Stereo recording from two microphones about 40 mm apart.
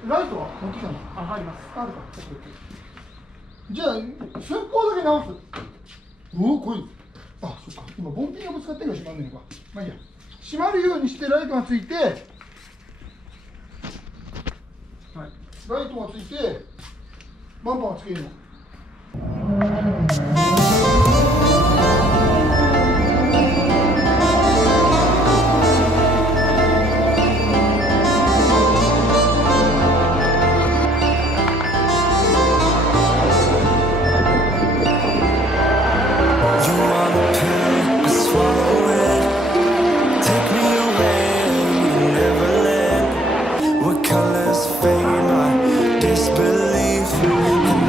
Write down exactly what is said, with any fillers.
ライトは持ってきたの？あ、あります。あるか。じゃあ、寸法だけ直す。おお、こい。あ、そっか。今、ボンピンがぶつかってるから閉まんねえのか。まあいいや。閉まるようにしてライトがついて、はい、ライトがついて、バンパーがつけるの。Colors fade my disbelief.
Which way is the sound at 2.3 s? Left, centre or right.
Right.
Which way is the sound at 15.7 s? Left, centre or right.
Right.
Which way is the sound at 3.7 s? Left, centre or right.
Right.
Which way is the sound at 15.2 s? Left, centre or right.
Centre.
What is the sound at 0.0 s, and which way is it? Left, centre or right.
Speech, right.